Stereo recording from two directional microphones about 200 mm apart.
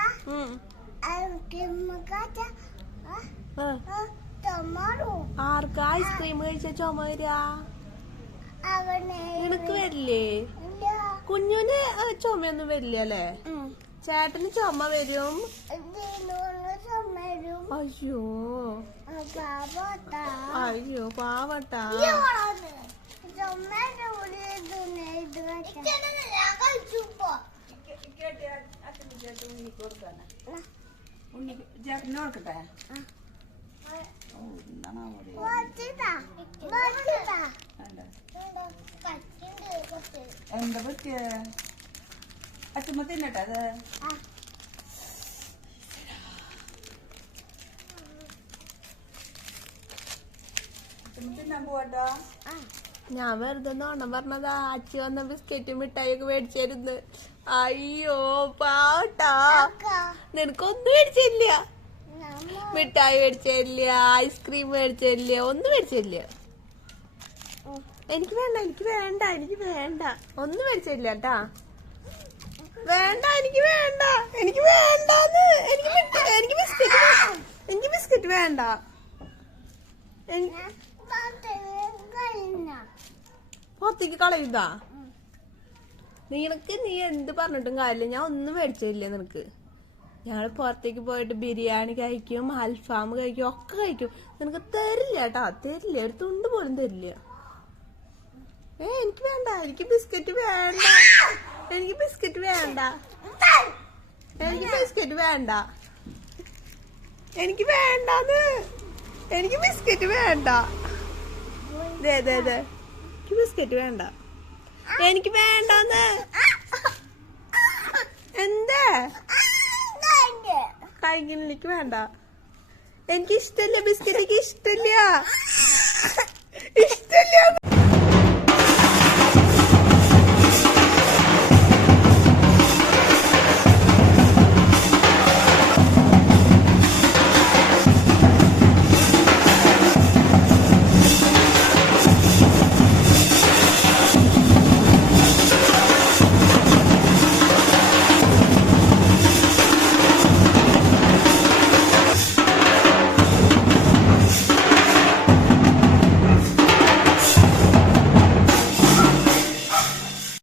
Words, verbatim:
ആർക്കാ ഐസ്ക്രീം കഴിച്ച ചുമ വരാ? നിനക്ക് വരില്ലേ? കുഞ്ഞുന് ചുമയൊന്നും വരില്ല അല്ലേ? ചേട്ടന് ചുമ വരും. അയ്യോ അയ്യോ പാവട്ടാ. ഉണ്ണിക്കട്ടെ എന്താ പറ്റിയ അച്ഛമ്മ തിന്നട്ടെ അത്? തിന്നാൻ പോവാട്ടോ. ഞാൻ വെറുതെ നോണം പറഞ്ഞതാ. അച്ഛ വന്ന ബിസ്ക്കറ്റും മിഠായിയൊക്കെ മേടിച്ചിരുന്നു. അയ്യോ പാവട്ടാ. നിനക്കൊന്നും മേടിച്ചില്ല? മിഠായി മേടിച്ചില്ല, ഐസ്ക്രീം മേടിച്ചില്ല, ഒന്നും മേടിച്ചില്ല. എനിക്ക് വേണ്ട എനിക്ക് വേണ്ട എനിക്ക് വേണ്ട ഒന്നും മേടിച്ചില്ല കേട്ടാ. വേണ്ട എനിക്ക് വേണ്ട എനിക്ക് വേണ്ടാന്ന്. എനിക്ക് എനിക്ക് ബിസ്ക്കറ്റ് എനിക്ക് ബിസ്ക്കറ്റ് വേണ്ട. പുറത്തേക്ക് കളയുതാ? നിനക്ക് നീ എന്ത് പറഞ്ഞിട്ടും കാര്യമില്ല. ഞാൻ ഒന്നും മേടിച്ചില്ല നിനക്ക്. ഞങ്ങൾ പുറത്തേക്ക് പോയിട്ട് ബിരിയാണി കഴിക്കും, അൽഫാം കഴിക്കും, ഒക്കെ കഴിക്കും. നിനക്ക് തരില്ല കേട്ടാ, തരില്ല. ഒരു തുണ്ട് പോലും തരില്ല. ഏ എനിക്ക് വേണ്ട എനിക്ക് ബിസ്ക്കറ്റ് വേണ്ട എനിക്ക് ബിസ്ക്കറ്റ് വേണ്ട എനിക്ക് ബിസ്ക്കറ്റ് വേണ്ട എനിക്ക് വേണ്ടാന്ന്. എനിക്ക് ബിസ്ക്കറ്റ് വേണ്ട. ദേ ദേ ദേ എനിക്ക് ബിസ്ക്കറ്റ് വേണ്ട. എനിക്ക് വേണ്ടാന്ന്. എന്താ കഴിക്കുന്നില്ല? എനിക്ക് വേണ്ട. എനിക്ക് ഇഷ്ടല്ല ബിസ്ക്കറ്റ്. എനിക്ക് ഇഷ്ടല്ല ഇഷ്ടല്ല.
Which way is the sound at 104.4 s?
15° left (ahead or behind).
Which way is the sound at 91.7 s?
25° left (ahead or behind).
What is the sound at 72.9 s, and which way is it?
A child's voice, 15° left (ahead or behind).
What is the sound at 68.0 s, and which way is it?
Speech, 20° left (ahead or behind).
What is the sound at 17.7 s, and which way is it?
Speech, 20° left (ahead or behind).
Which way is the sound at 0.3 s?
30° left (ahead or behind).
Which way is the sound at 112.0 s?
10° left (ahead or behind).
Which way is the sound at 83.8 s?
20° left (ahead or behind).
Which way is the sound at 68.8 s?
10° left (ahead or behind).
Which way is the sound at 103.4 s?
10° left (ahead or behind).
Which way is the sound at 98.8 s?
25° left (ahead or behind).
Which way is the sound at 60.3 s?
30° left (ahead or behind).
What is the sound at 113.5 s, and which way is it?
Speech, 30° left (ahead or behind).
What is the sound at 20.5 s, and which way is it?
Speech, 20° left (ahead or behind).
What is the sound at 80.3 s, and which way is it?
A child's voice, 15° left (ahead or behind).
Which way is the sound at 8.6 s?
10° left (ahead or behind).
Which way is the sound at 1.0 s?
10° left (ahead or behind).